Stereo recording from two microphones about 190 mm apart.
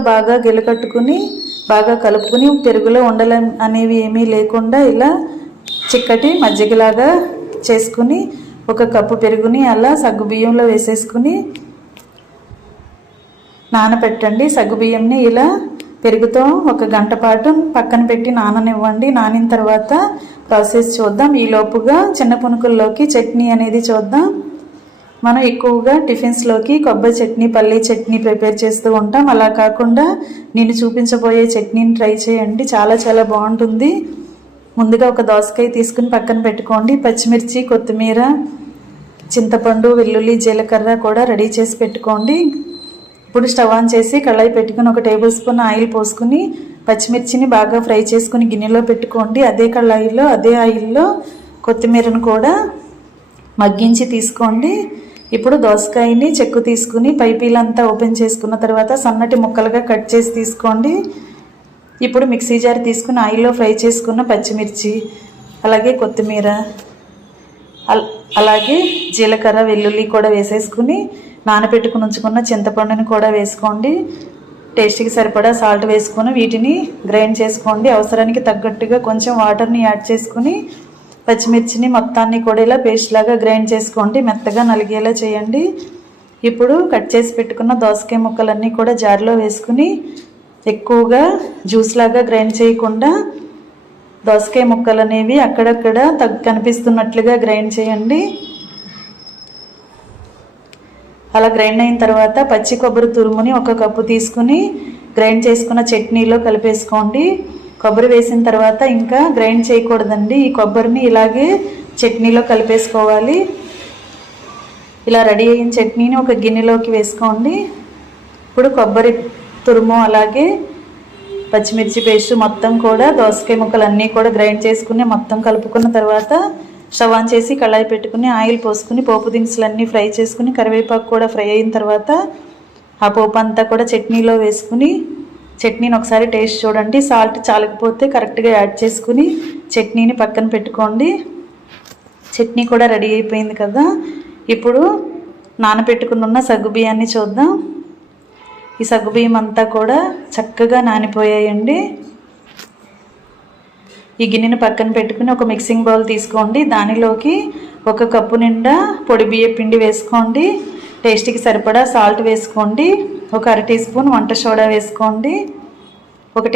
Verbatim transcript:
బాగా గిలకట్టుకుని బాగా కలుపుకుని పెరుగులో ఉండలు అనేవి ఏమీ లేకుండా ఇలా చిక్కటి మజ్జిగలాగా చేసుకుని ఒక కప్పు పెరుగుని అలా సగ్గుబియ్యంలో వేసేసుకుని నానబెట్టండి. సగ్గుబియ్యంని ఇలా పెరుగుతో ఒక గంట పాటు పక్కన పెట్టి నాననివ్వండి. నానిన తర్వాత ప్రాసెస్ చూద్దాం. ఈ లోపుగా చిన్న పునుకుల్లోకి చట్నీ అనేది చూద్దాం. మనం ఎక్కువగా టిఫిన్స్లోకి కొబ్బరి చట్నీ, పల్లీ చట్నీ ప్రిపేర్ చేస్తూ ఉంటాం. అలా కాకుండా నేను చూపించబోయే చట్నీని ట్రై చేయండి, చాలా చాలా బాగుంటుంది. ముందుగా ఒక దోసకాయ తీసుకుని పక్కన పెట్టుకోండి. పచ్చిమిర్చి, కొత్తిమీర, చింతపండు, వెల్లుల్లి, జీలకర్ర కూడా రెడీ చేసి పెట్టుకోండి. ఇప్పుడు స్టవ్ ఆన్ చేసి కళాయి పెట్టుకుని ఒక టేబుల్ స్పూన్ ఆయిల్ పోసుకుని పచ్చిమిర్చిని బాగా ఫ్రై చేసుకుని గిన్నెలో పెట్టుకోండి. అదే కళాయిలో అదే ఆయిల్లో కొత్తిమీరను కూడా మగ్గించి తీసుకోండి. ఇప్పుడు దోసకాయని చెక్కు తీసుకుని పైపీలంతా ఓపెన్ చేసుకున్న తర్వాత సన్నటి ముక్కలుగా కట్ చేసి తీసుకోండి. ఇప్పుడు మిక్సీ జార్ తీసుకుని ఆయిల్లో ఫ్రై చేసుకున్న పచ్చిమిర్చి, అలాగే కొత్తిమీర, అలాగే జీలకర్ర, వెల్లుల్లి కూడా వేసేసుకుని నానబెట్టుకుని ఉంచుకున్న చింతపండుని కూడా వేసుకోండి. టేస్ట్కి సరిపడా సాల్ట్ వేసుకొని వీటిని గ్రైండ్ చేసుకోండి. అవసరానికి తగ్గట్టుగా కొంచెం వాటర్ని యాడ్ చేసుకుని పచ్చిమిర్చిని మొత్తాన్ని కూడా ఇలా పేస్ట్ లాగా గ్రైండ్ చేసుకోండి. మెత్తగా నలిగేలా చేయండి. ఇప్పుడు కట్ చేసి పెట్టుకున్న దోసకాయ ముక్కలన్నీ కూడా జార్లో వేసుకుని ఎక్కువగా జ్యూస్ లాగా గ్రైండ్ చేయకుండా దోసకాయ ముక్కలు అనేవి అక్కడక్కడ తగ్గ కనిపిస్తున్నట్లుగా గ్రైండ్ చేయండి. అలా గ్రైండ్ అయిన తర్వాత పచ్చి కొబ్బరి తురుముని ఒక కప్పు తీసుకుని గ్రైండ్ చేసుకున్న చట్నీలో కలిపేసుకోండి. కొబ్బరి వేసిన తర్వాత ఇంకా గ్రైండ్ చేయకూడదండి. ఈ కొబ్బరిని ఇలాగే చట్నీలో కలిపేసుకోవాలి. ఇలా రెడీ అయిన చట్నీని ఒక గిన్నెలోకి వేసుకోండి. ఇప్పుడు కొబ్బరి తురుము అలాగే పచ్చిమిర్చి పేస్ట్ మొత్తం కూడా దోసకాయ ముక్కలు అన్నీ కూడా గ్రైండ్ చేసుకుని మొత్తం కలుపుకున్న తర్వాత స్టవ్ ఆన్ చేసి కళాయి పెట్టుకుని ఆయిల్ పోసుకుని పోపు దినుసులన్నీ ఫ్రై చేసుకుని కరివేపాకు కూడా ఫ్రై అయిన తర్వాత ఆ పోపు అంతా కూడా చట్నీలో వేసుకుని చట్నీని ఒకసారి టేస్ట్ చూడండి. సాల్ట్ చాలకపోతే కరెక్ట్గా యాడ్ చేసుకుని చట్నీని పక్కన పెట్టుకోండి. చట్నీ కూడా రెడీ అయిపోయింది కదా. ఇప్పుడు నానబెట్టుకున్న సగ్గుబియ్యాన్ని చూద్దాం. ఈ సగ్గుబియ్యం అంతా కూడా చక్కగా నానిపోయాయండి. ఈ గిన్నెను పక్కన పెట్టుకుని ఒక మిక్సింగ్ బౌల్ తీసుకోండి. దానిలోకి ఒక కప్పు నిండా పొడి బియ్య పిండి వేసుకోండి. టేస్ట్కి సరిపడా సాల్ట్ వేసుకోండి. ఒక అర టీ స్పూన్ వంట సోడా వేసుకోండి.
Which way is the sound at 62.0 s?
10° right (ahead or behind).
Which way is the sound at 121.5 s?
10° right (ahead or behind).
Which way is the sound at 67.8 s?
10° right (ahead or behind).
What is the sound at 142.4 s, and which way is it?
A woman's voice, 5° right (ahead or behind).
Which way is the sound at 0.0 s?
10° right (ahead or behind).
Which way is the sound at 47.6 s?
10° right (ahead or behind).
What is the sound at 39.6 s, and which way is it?
A woman's voice, 10° right (ahead or behind).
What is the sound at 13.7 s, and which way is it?
A woman's voice, 20° right (ahead or behind).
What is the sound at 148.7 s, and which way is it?
A woman's voice, 5° right (ahead or behind).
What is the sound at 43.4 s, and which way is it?
A woman's voice, 15° right (ahead or behind).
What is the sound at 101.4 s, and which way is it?
A woman's voice, 10° right (ahead or behind).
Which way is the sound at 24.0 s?
20° right (ahead or behind).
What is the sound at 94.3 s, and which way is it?
A woman's voice, 5° right (ahead or behind).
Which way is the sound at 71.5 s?
10° right (ahead or behind).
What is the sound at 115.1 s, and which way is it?
A woman's voice, 10° right (ahead or behind).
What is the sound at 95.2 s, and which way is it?
A woman's voice, 5° right (ahead or behind).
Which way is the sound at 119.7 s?
5° right (ahead or behind).